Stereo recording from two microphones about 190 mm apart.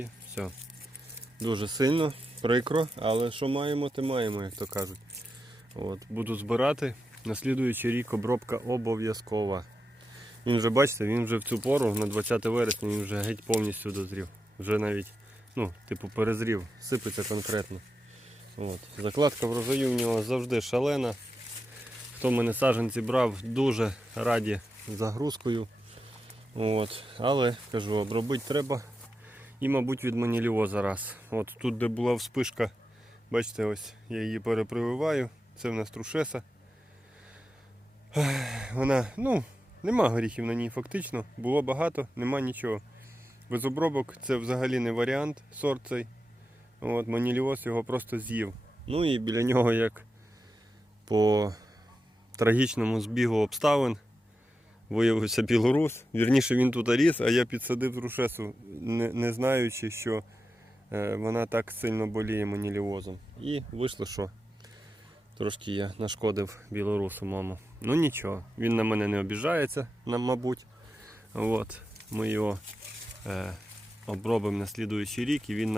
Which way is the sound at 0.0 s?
5° right (ahead or behind).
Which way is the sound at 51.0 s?
20° right (ahead or behind).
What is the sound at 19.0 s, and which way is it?
Speech, 25° right (ahead or behind).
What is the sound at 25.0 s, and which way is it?
Speech, 20° right (ahead or behind).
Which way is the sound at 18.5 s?
35° right (ahead or behind).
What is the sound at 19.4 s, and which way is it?
Speech, 10° right (ahead or behind).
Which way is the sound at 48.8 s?
30° right (ahead or behind).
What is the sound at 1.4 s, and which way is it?
Speech, 25° right (ahead or behind).